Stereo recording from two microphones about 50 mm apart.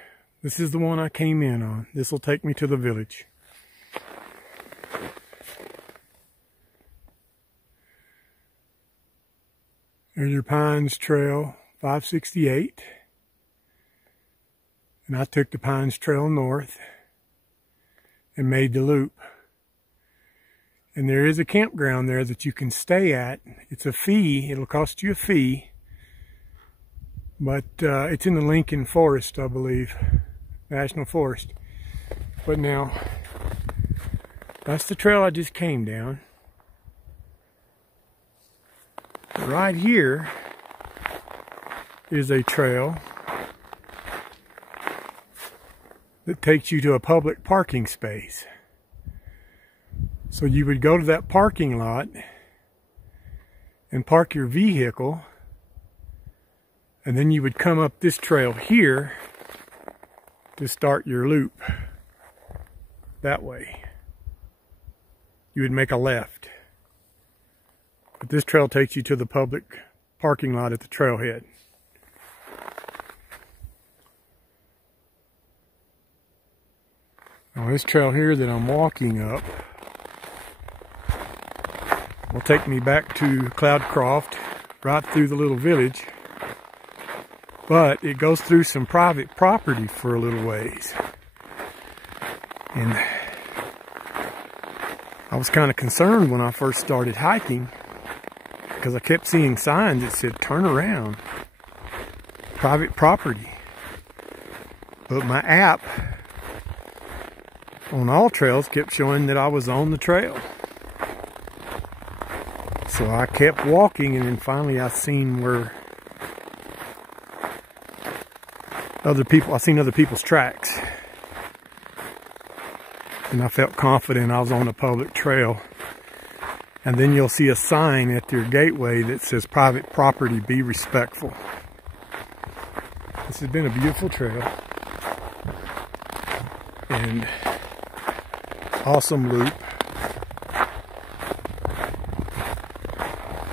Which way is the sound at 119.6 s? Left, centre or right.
Left.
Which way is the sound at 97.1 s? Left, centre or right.
Left.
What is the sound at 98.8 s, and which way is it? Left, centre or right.
Speech, left.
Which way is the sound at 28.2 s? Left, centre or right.
Left.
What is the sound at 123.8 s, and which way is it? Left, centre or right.
Speech, left.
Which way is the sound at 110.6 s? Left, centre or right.
Right.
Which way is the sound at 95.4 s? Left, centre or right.
Left.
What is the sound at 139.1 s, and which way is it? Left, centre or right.
Speech, left.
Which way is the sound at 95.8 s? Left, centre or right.
Left.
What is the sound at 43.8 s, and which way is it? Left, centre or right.
Crumpling, centre.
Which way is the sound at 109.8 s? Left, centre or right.
Left.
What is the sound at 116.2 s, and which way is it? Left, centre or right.
Fireworks, right.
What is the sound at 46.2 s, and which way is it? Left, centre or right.
Speech, left.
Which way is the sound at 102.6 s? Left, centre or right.
Left.